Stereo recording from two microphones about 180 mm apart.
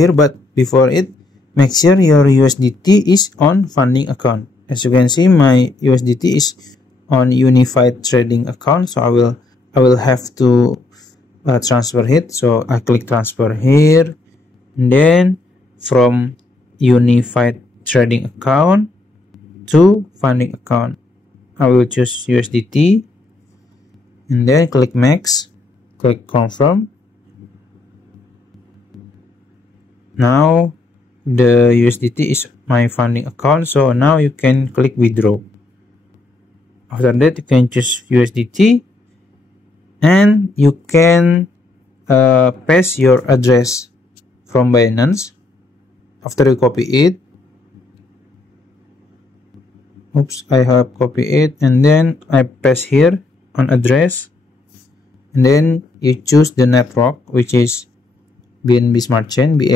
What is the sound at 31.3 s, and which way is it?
Speech, 15° left (ahead or behind).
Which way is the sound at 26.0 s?
35° left (ahead or behind).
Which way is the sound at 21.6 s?
5° left (ahead or behind).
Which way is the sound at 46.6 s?
20° left (ahead or behind).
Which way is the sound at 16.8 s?
5° left (ahead or behind).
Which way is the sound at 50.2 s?
20° left (ahead or behind).